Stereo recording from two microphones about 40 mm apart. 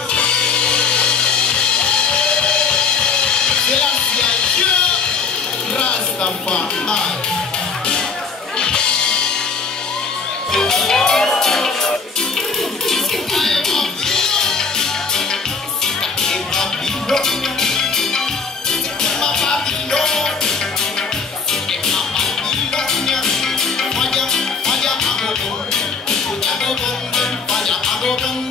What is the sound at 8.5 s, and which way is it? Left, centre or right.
Music, left.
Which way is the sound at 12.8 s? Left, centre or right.
Centre.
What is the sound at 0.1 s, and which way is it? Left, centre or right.
Music, left.